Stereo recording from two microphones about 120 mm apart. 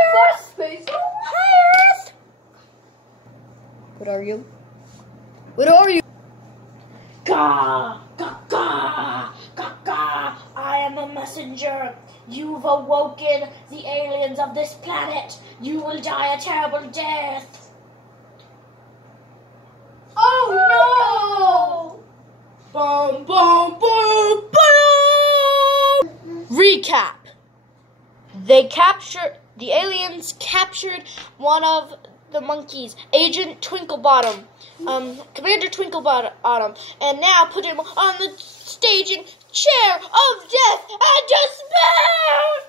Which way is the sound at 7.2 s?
60° right (ahead or behind).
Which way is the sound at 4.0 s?
55° left (ahead or behind).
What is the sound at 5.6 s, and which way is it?
Speech, 80° left.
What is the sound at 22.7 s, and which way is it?
Child singing, 50° right (ahead or behind).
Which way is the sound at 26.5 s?
50° right (ahead or behind).